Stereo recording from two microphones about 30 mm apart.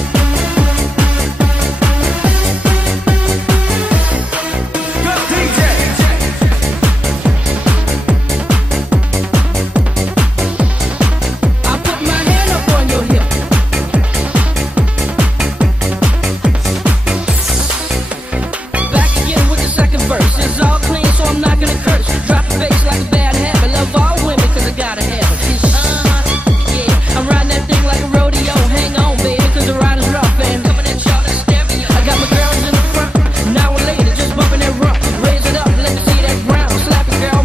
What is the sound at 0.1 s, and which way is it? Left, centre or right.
Music, right.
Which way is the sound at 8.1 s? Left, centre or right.
Right.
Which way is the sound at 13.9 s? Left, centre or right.
Right.